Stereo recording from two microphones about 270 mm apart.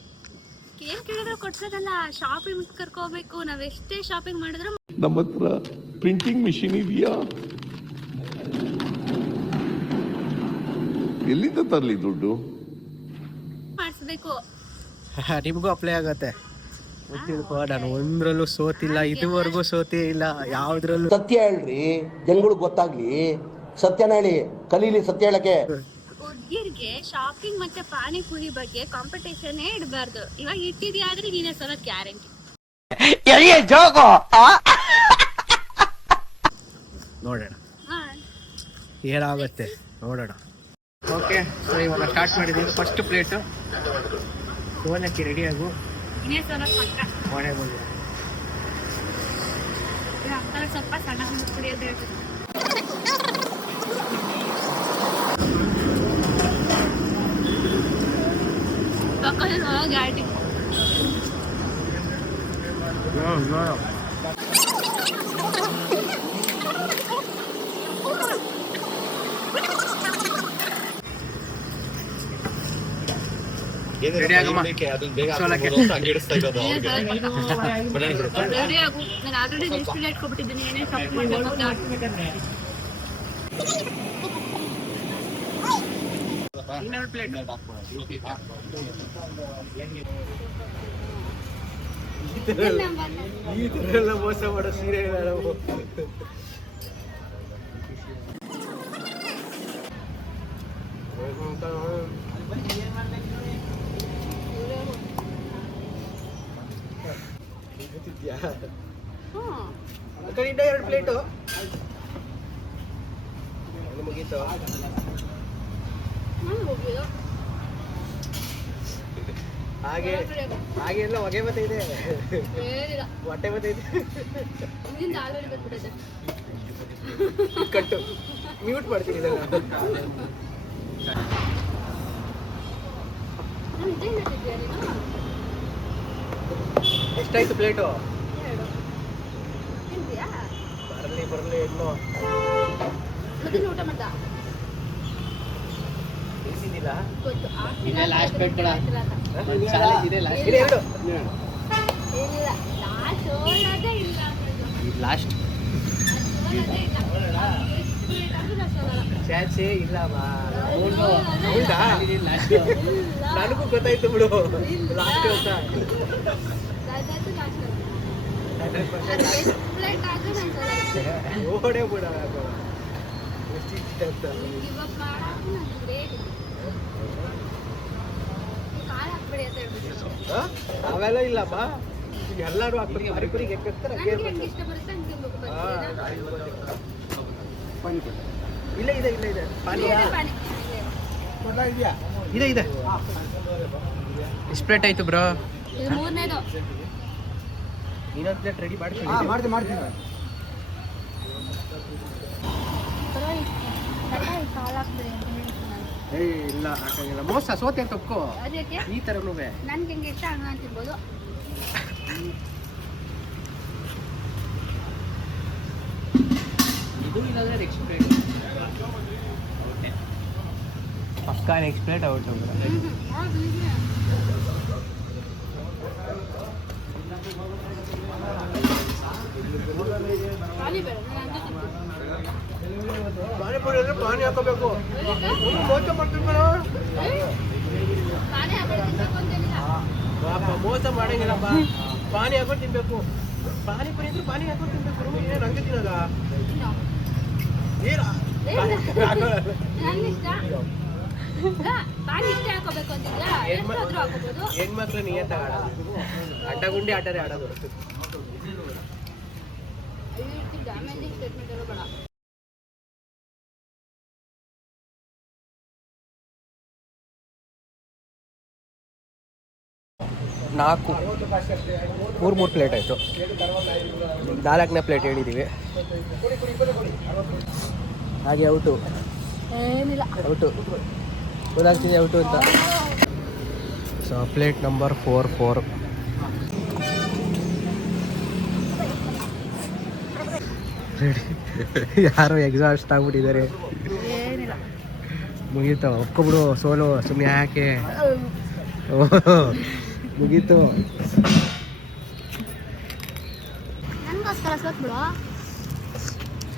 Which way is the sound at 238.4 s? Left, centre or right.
Centre.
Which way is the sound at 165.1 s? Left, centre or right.
Centre.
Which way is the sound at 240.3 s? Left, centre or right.
Centre.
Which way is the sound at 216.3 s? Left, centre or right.
Centre.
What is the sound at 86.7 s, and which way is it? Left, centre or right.
Speech, centre.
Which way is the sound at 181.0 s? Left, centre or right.
Centre.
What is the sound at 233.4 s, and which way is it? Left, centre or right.
Speech, centre.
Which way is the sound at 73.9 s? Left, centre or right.
Left.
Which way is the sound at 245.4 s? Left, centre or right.
Centre.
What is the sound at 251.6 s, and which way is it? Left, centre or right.
Speech, centre.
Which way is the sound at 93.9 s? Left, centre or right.
Centre.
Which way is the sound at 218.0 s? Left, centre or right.
Centre.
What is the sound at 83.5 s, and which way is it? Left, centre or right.
Speech, centre.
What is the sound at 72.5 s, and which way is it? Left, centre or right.
Vehicle, left.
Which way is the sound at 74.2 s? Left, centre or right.
Centre.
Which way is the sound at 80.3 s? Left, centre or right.
Left.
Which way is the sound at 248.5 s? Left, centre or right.
Centre.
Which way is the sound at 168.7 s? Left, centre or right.
Centre.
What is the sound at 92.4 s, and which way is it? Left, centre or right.
Speech, centre.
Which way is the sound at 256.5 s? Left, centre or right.
Centre.